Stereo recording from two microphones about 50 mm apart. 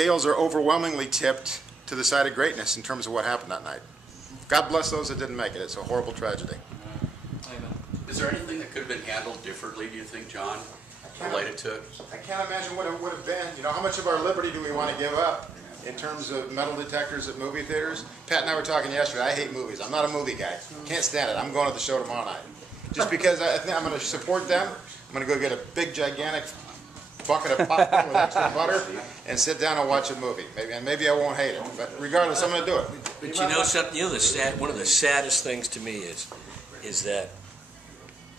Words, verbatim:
Scales are overwhelmingly tipped to the side of greatness in terms of what happened that night. God bless those that didn't make it. It's a horrible tragedy. Is there anything that could have been handled differently, do you think, John, related to it? I can't imagine what it would have been. You know, how much of our liberty do we want to give up in terms of metal detectors at movie theaters? Pat and I were talking yesterday. I hate movies. I'm not a movie guy. Can't stand it. I'm going to the show tomorrow night. Just because I think I'm going to support them. I'm going to go get a big, gigantic bucket of popcorn with extra butter and sit down and watch a movie. Maybe, and maybe I won't hate it, but regardless, I'm going to do it. But you know something? You know, the sad, one of the saddest things to me is, is that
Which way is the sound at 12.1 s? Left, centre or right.
Right.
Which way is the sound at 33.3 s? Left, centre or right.
Centre.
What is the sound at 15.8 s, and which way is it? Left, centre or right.
A man's voice, right.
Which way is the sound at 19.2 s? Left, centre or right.
Centre.